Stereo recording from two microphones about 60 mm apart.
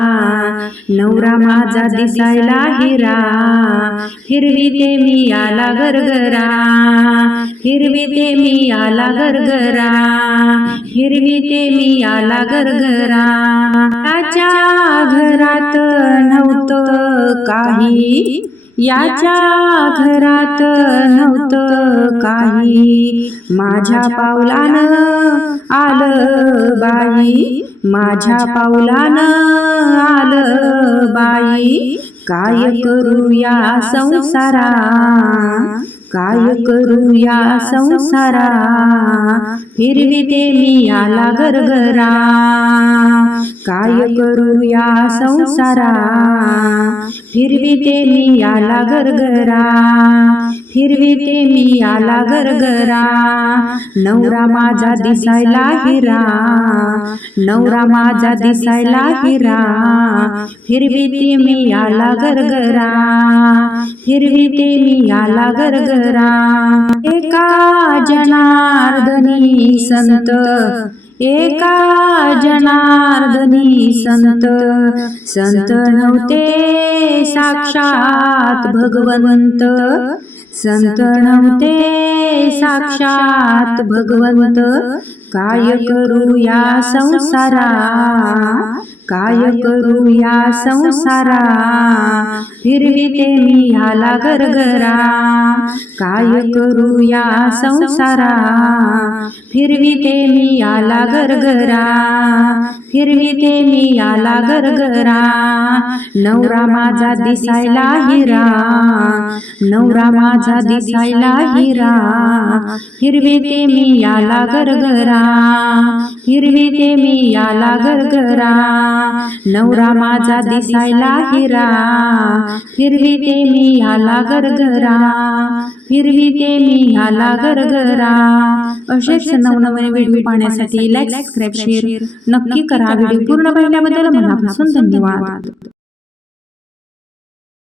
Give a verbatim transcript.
नवरा माझा दिसायला हिरा, फिरविते मी आला गरगरा, फिरविते मी आला गरगरा, फिरविते मी आला गरगरा. त्याच्या घरात नव्हतं काही, याच्या घरात नव्हतं काही, माझ्या पावलानं आलं बाई, माझ्या पावलानं आलं बाई. काय करूया संसारा, काय करूया संसारा, फिरविते मी आला गरगरा. काय करूया संसारा, फिरविते मी आला गरगरा, फिरविते मी आला गरगरा. नवरा माझा दिसायला हिरा, नवरा माझा दिसायला हिरा, फिरविते मी आला गरगरा, फिरविते मी आला गरगरा. एका जनार्दनी संत, एका जनार्दनी संत, संत नव्हते साक्षात भगवंत, संत नव्हते साक्षात भगवंत. काय करूया संसारा, काय करूया संसारा, फिरविते मी आला गरगरा. काय करूया संसारा, फिरविते मी आला गरगरा, फिरविते मी आला गरगरा. नवरा माझा दिसायला हिरा, नवरा माझा दिसायला हिरा, फिरविते मी आला गरगरा, फिरविते मी आला गरगरा. नवरा माझा दिसायला हिरा, फिरविते मी आला गरगरा, फिरविते मी आला गरगरा. असेच नवनवीन व्हिडिओ पाहण्यासाठी लाईक, सबस्क्राईब, शेअर नक्की करा. व्हिडिओ पूर्ण पाहिल्याबद्दल मनापासून धन्यवाद.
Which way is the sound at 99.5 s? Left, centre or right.
Left.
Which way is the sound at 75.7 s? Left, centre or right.
Left.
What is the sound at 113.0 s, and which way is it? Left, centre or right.
Music, left.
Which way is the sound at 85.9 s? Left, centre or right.
Left.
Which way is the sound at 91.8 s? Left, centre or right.
Left.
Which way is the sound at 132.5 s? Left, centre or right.
Left.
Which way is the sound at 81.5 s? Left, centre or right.
Left.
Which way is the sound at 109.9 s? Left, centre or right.
Centre.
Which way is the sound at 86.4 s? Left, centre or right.
Left.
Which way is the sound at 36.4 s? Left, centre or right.
Left.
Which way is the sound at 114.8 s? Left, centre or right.
Left.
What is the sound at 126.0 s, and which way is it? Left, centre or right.
Female singing, left.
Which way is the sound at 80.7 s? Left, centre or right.
Left.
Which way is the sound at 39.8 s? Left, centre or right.
Left.